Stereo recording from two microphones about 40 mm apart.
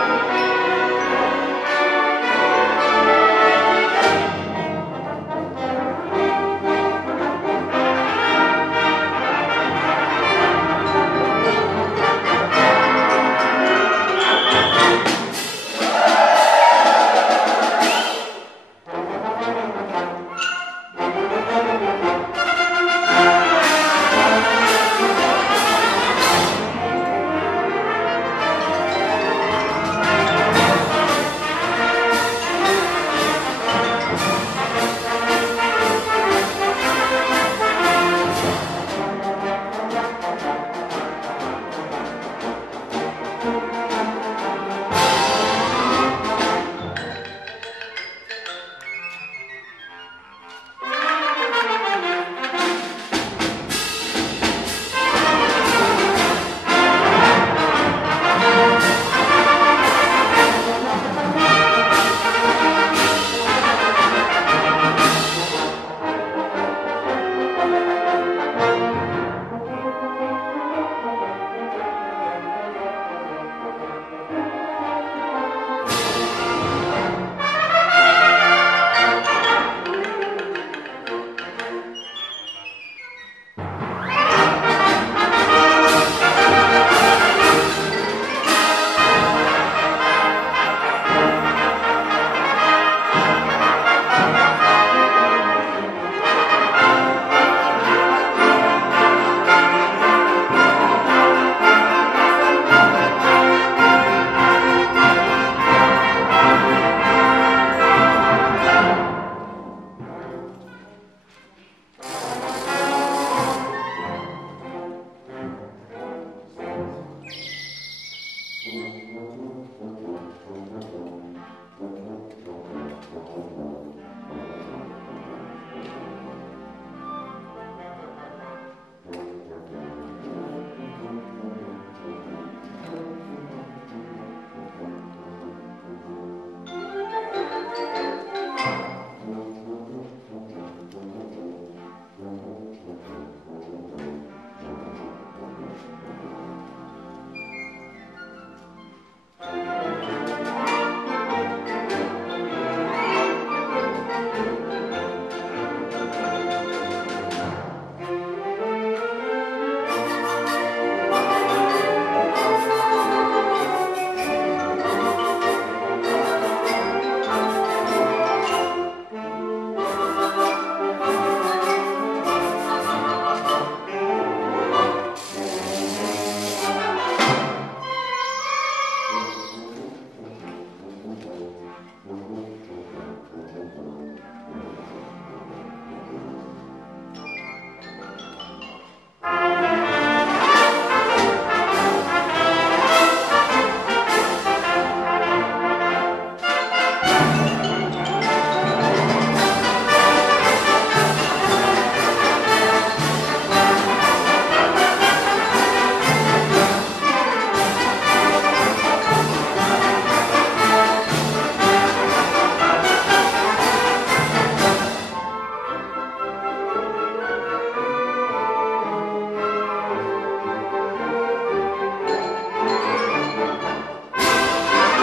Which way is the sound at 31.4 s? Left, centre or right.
Centre.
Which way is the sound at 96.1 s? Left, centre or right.
Centre.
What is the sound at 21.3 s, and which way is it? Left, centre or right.
Music, centre.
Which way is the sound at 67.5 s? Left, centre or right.
Centre.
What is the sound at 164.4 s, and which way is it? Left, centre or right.
Music, centre.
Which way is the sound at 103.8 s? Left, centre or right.
Centre.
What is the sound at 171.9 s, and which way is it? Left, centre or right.
Music, right.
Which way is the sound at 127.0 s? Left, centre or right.
Centre.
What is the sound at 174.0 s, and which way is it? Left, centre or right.
Music, centre.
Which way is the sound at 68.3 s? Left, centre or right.
Centre.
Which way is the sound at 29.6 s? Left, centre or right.
Centre.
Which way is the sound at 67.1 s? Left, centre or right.
Centre.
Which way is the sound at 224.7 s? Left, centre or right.
Left.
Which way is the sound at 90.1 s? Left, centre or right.
Centre.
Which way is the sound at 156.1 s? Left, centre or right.
Left.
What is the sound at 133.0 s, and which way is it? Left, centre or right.
Music, centre.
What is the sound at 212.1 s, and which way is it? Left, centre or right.
Music, centre.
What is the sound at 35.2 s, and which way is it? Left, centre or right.
Music, centre.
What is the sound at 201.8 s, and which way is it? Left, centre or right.
Music, centre.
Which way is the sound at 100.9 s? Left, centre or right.
Centre.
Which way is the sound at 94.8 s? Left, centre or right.
Centre.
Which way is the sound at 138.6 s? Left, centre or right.
Centre.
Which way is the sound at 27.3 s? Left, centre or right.
Centre.